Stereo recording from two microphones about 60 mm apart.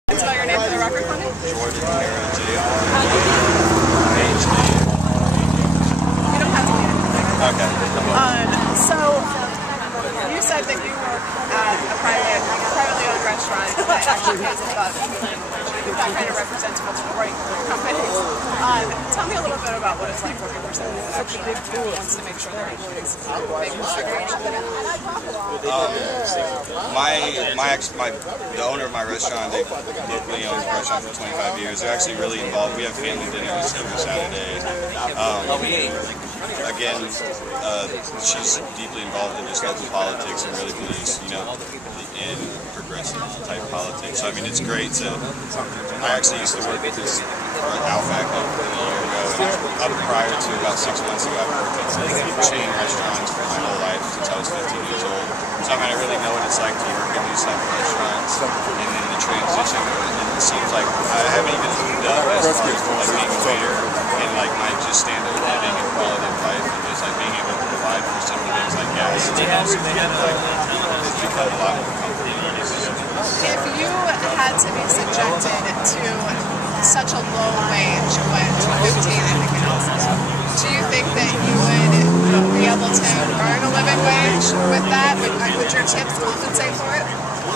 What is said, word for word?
Spell your name for the record for me? Jordan Hara, J R H A. You don't have to leave anything. Okay. Um, so, you said that you work at a private, privately owned restaurant that actually pays above minimum wage. That kind of represents multiple great companies. Um, tell me a little bit about what it's like working for someone who actually wants to make sure their employees make consideration. Um, my, my, my, the owner of my restaurant, they locally owned the restaurant for twenty-five years. They're actually really involved. We have family dinners every Saturday. Um, again, uh, she's deeply involved in just local politics and really believes, you know, in progressive type politics. So I mean, it's great to. I actually used to work with this Outback a year ago, and up prior to about six months ago, I've worked at chain restaurants for my whole life since I was fifteen years old. So I mean, I really know what it's like to work in these type of restaurants, and then the transition. And it seems like I haven't even done as far as like being a waiter and like my just standard of living and quality of life, and just like being able to provide for simple things like gas and also like it's become a lot more comfortable. If you had to be subjected to such a low wage when fifteen, I think it is, do you think that you would be able to earn a living wage with that? Would, would your tips compensate for it?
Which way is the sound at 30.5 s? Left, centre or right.
Right.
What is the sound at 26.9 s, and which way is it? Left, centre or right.
Speech, centre.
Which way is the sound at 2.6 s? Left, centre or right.
Right.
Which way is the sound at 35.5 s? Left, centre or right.
Left.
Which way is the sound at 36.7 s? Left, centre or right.
Centre.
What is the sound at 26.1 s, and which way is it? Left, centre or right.
Speech, right.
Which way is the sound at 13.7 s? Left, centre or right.
Left.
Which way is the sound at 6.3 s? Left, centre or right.
Right.